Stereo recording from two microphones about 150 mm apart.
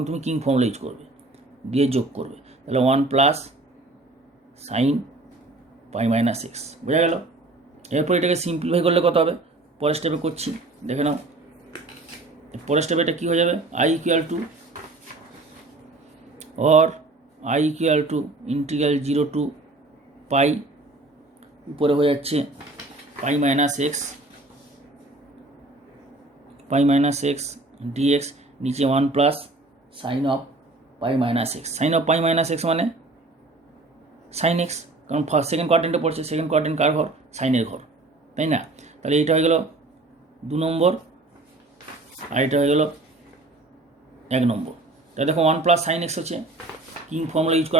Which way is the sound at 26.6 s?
50° right (ahead or behind).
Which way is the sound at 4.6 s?
45° right (ahead or behind).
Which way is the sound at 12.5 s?
50° right (ahead or behind).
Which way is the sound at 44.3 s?
45° right (ahead or behind).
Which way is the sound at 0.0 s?
45° right (ahead or behind).